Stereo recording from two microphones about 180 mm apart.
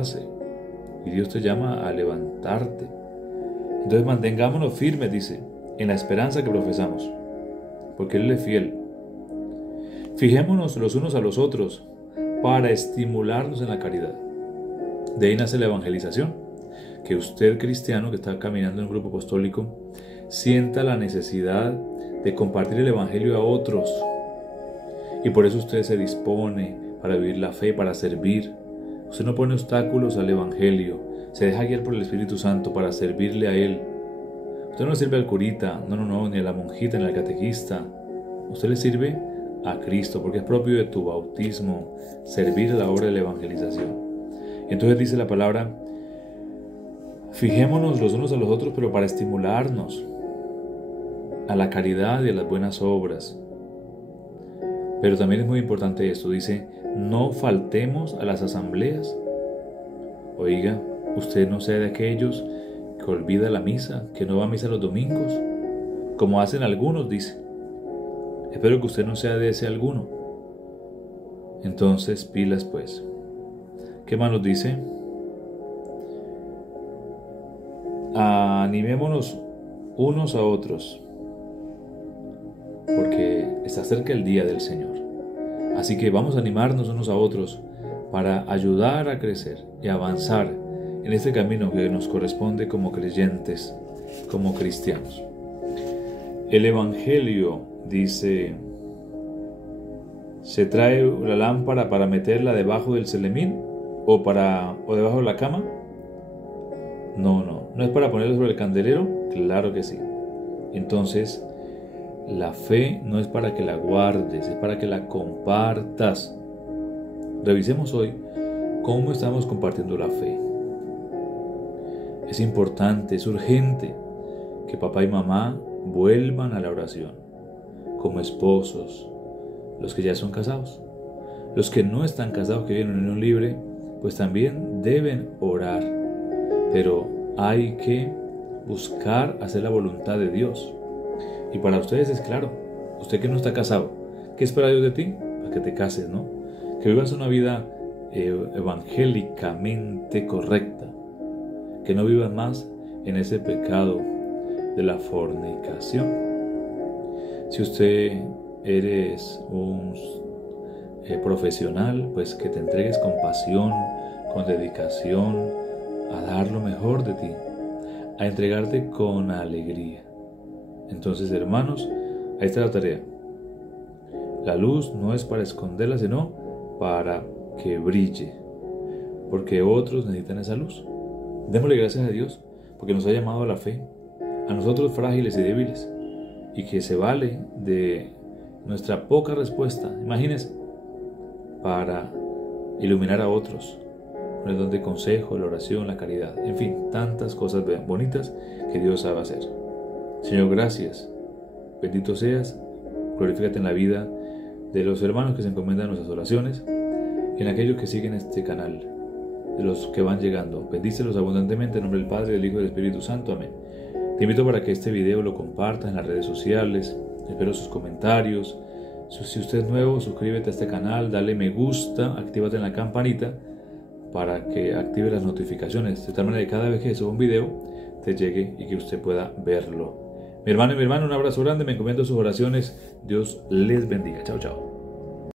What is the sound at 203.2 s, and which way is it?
Speech, centre (ahead or behind).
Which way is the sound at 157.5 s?
Centre (ahead or behind).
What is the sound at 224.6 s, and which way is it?
Speech, centre (ahead or behind).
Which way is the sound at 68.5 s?
Centre (ahead or behind).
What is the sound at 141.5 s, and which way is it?
Speech, centre (ahead or behind).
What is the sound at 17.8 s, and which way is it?
Speech, 5° left (ahead or behind).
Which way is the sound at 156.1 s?
20° left (ahead or behind).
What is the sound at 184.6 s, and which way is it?
Speech, 5° left (ahead or behind).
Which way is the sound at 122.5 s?
Centre (ahead or behind).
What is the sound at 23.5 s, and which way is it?
Speech, centre (ahead or behind).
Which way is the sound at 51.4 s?
Centre (ahead or behind).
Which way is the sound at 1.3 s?
Centre (ahead or behind).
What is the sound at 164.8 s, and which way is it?
Speech, 5° left (ahead or behind).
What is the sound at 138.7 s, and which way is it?
Speech, 5° left (ahead or behind).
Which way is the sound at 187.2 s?
30° right (ahead or behind).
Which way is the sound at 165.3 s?
20° left (ahead or behind).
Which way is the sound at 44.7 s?
Centre (ahead or behind).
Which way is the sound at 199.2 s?
5° left (ahead or behind).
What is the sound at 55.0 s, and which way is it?
A man's voice, centre (ahead or behind).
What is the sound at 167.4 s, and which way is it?
Music, 20° left (ahead or behind).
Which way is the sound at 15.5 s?
Centre (ahead or behind).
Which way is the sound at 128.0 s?
5° left (ahead or behind).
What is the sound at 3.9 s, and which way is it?
Speech, centre (ahead or behind).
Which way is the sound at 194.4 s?
Centre (ahead or behind).